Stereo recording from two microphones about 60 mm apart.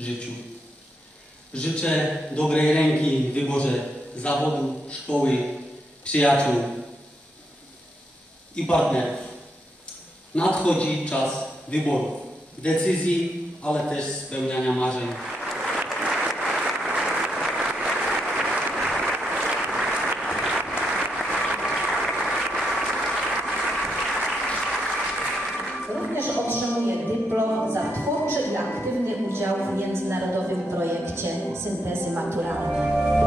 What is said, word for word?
w życiu. Życzę dobrej ręki w wyborze zawodu, szkoły, przyjaciół i partnerów. Nadchodzi czas wyborów, decyzji, ale też spełniania marzeń. Również otrzymuje dyplom za twórczy i aktywny udział w międzynarodowym projekcie syntezy maturalnej.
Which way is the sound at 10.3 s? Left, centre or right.
Centre.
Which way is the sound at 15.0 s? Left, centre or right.
Centre.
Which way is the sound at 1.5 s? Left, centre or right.
Centre.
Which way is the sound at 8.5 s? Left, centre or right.
Centre.